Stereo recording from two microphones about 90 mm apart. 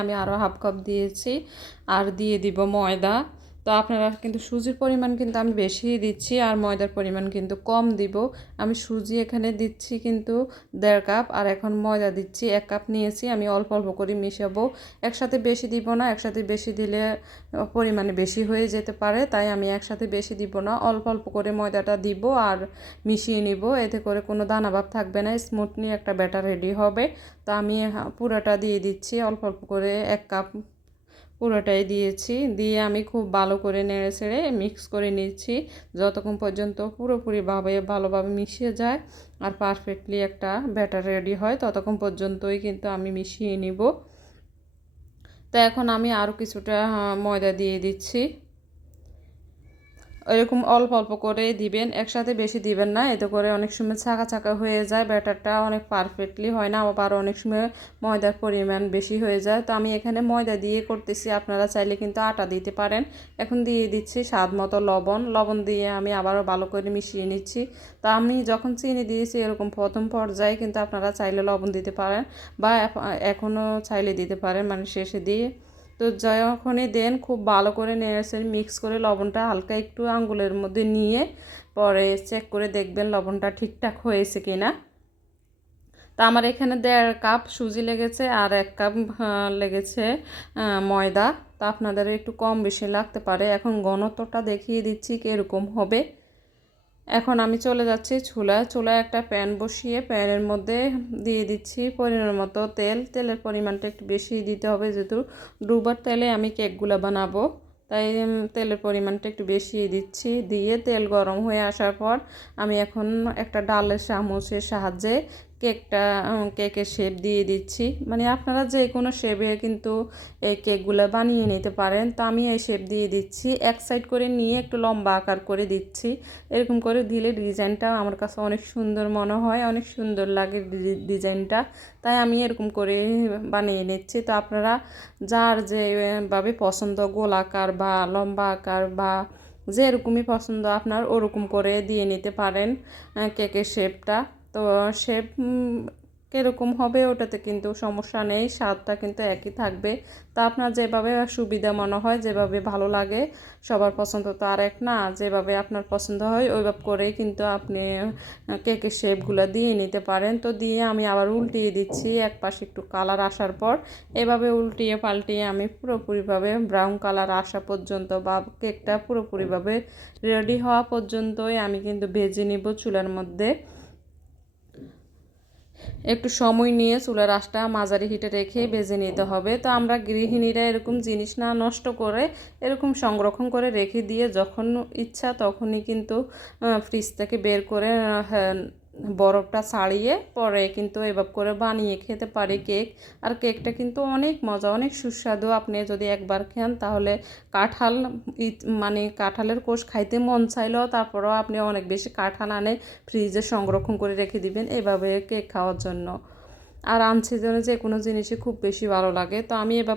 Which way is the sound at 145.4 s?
20° right (ahead or behind).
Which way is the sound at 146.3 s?
40° right (ahead or behind).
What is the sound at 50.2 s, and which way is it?
Speech, 45° right (ahead or behind).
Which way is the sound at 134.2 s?
35° right (ahead or behind).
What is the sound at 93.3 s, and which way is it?
Speech, 35° right (ahead or behind).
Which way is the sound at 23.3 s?
35° right (ahead or behind).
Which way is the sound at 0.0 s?
50° right (ahead or behind).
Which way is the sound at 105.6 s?
45° right (ahead or behind).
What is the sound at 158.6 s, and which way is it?
A woman's voice, 40° right (ahead or behind).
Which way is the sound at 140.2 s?
35° right (ahead or behind).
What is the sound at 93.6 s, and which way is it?
Speech, 20° right (ahead or behind).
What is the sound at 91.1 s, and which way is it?
Speech, 40° right (ahead or behind).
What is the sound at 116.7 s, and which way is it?
A woman's voice, 45° right (ahead or behind).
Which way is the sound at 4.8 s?
45° right (ahead or behind).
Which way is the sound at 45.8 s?
40° right (ahead or behind).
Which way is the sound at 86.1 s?
20° right (ahead or behind).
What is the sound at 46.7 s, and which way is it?
Speech, 55° right (ahead or behind).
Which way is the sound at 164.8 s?
60° right (ahead or behind).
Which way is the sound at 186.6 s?
25° right (ahead or behind).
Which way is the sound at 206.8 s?
40° right (ahead or behind).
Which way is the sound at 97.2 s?
35° right (ahead or behind).